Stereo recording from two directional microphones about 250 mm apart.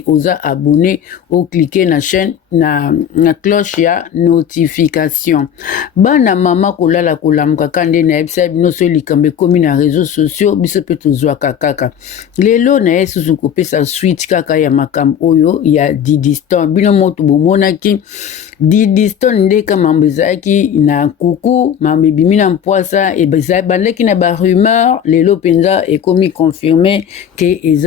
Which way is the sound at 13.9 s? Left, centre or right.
Left.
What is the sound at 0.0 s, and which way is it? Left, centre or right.
Speech, left.